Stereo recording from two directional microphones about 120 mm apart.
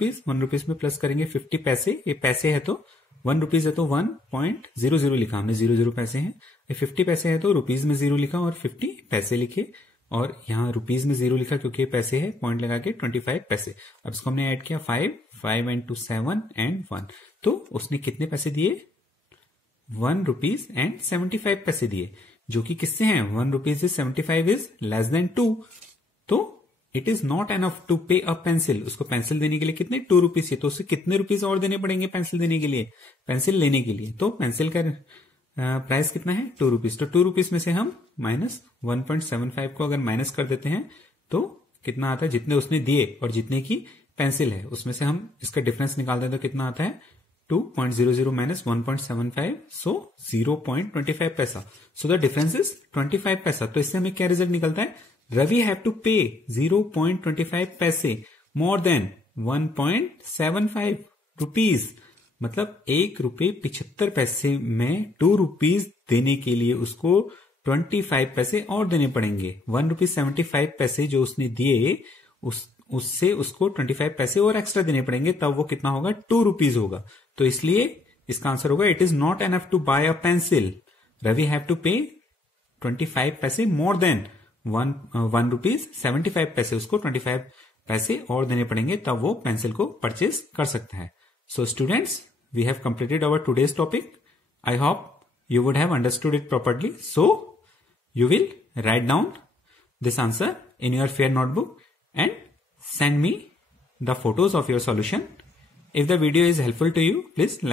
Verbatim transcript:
Rupees, one rupees में plus करेंगे fifty पैसे, ये पैसे है तो वन रुपीज है तो वन पॉइंट जीरो जीरो लिखा हमने, जीरो जीरो पैसे हैं। ये फिफ्टी पैसे है तो रुपीज में जीरो लिखा और फिफ्टी पैसे लिखे, और यहाँ रुपीज में जीरो लिखा क्योंकि ये पैसे है, पॉइंट लगा के ट्वेंटी फाइव पैसे। अब इसको हमने ऐड किया five, five and to seven and one, तो उसने कितने पैसे दिए, one rupees and seventy five पैसे दिए, जो कि किससे हैं, one rupees is seventy five is less than to, तो it is not enough to पे अ पेंसिल। उसको पेंसिल देने के लिए कितने, टू रुपीज है, तो उसे कितने रुपीज और देने पड़ेंगे पेंसिल देने के लिए, पेंसिल लेने के लिए। तो पेंसिल का प्राइस कितना है, टू रुपीज। तो टू रुपीज में से हम minus one point seven five को अगर माइनस कर देते हैं तो कितना आता है, जितने उसने दिए और जितने की पेंसिल है उसमें से हम इसका डिफरेंस निकाल दें तो कितना आता है, two point zero zero minus one point seven five, so zero point twenty five पैसा। So the difference is twenty five पैसा। तो इससे हमें क्या रिजल्ट निकलता है, रवि हैव टू पे जीरो पॉइंट ट्वेंटी फाइव पैसे more than one point seven five rupees, मतलब एक रुपए पिछहत्तर पैसे में टू रुपीज देने के लिए उसको ट्वेंटी फाइव पैसे और देने पड़ेंगे। वन रुपीज सेवेंटी फाइव पैसे जो उसने दिए उस उससे उसको ट्वेंटी फाइव पैसे और एक्स्ट्रा देने पड़ेंगे, तब वो कितना होगा, टू रुपीज होगा। तो इसलिए इसका आंसर होगा it is not enough to bye a pencil, Ravi have to पे ट्वेंटी फाइव पैसे more than one one rupees seventy five पैसे, उसको ट्वेंटी फाइव पैसे और देने पड़ेंगे तब वो पेंसिल को परचेज कर सकता है। So students, we have completed our today's topic. I hope you would have understood it properly. So you will write down this answer in your fair notebook and send me the photos of your solution. If the video is helpful to you, please like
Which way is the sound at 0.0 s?
15° left (ahead or behind).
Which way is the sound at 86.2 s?
20° left (ahead or behind).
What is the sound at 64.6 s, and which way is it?
Speech, 20° left (ahead or behind).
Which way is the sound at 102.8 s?
Centre (ahead or behind).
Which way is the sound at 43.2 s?
15° left (ahead or behind).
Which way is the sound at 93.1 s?
10° left (ahead or behind).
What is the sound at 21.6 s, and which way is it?
Speech, 15° left (ahead or behind).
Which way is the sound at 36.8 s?
15° left (ahead or behind).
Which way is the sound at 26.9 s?
15° left (ahead or behind).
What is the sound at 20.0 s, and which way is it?
Speech, 15° left (ahead or behind).